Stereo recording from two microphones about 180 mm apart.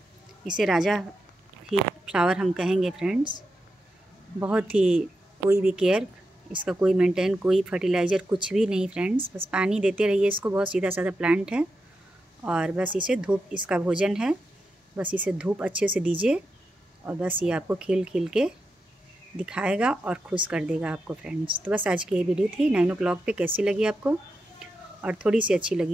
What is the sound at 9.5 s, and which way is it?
A woman's voice, 5° right (ahead or behind).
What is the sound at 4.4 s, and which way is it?
A woman's voice, 5° right (ahead or behind).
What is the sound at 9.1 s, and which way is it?
A woman's voice, 30° right (ahead or behind).